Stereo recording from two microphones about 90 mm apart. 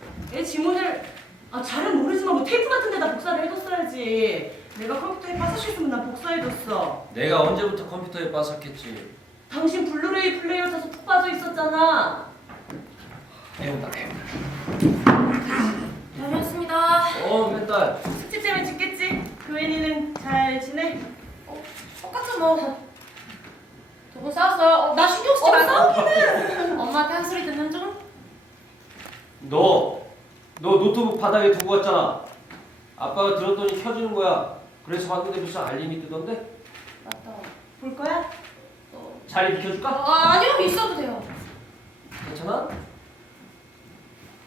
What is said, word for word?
내 지문을 아 잘은 모르지만 뭐 테이프 같은 데다 복사를 해뒀어야지. 내가 컴퓨터에 빠삭했으면 난 복사해뒀어. 내가 언제부터 컴퓨터에 빠삭했지? 당신 블루레이 플레이어 사서 푹 빠져 있었잖아. 애운다 애운다. 다녀왔습니다. 어 맨날 숙제 때문에 죽겠지? 교인이는 잘 지내? 어 똑같아 뭐. 두 분 싸웠어요? 어, 나 신경 쓰지 말고. 싸우기는. 엄마한테 한 소리 듣는 중? 너 너 노트북 바닥에 두고 왔잖아. 아빠가 들었더니 켜주는 거야. 그래서 봤는데 무슨 알림이 뜨던데? 맞다. 볼 거야? 어. 자리 비켜줄까? 어, 아니요 있어도 돼요. 괜찮아?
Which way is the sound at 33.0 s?
10° left (ahead or behind).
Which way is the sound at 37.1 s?
20° right (ahead or behind).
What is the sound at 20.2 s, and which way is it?
Speech, 10° right (ahead or behind).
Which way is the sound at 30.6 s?
15° left (ahead or behind).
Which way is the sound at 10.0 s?
10° right (ahead or behind).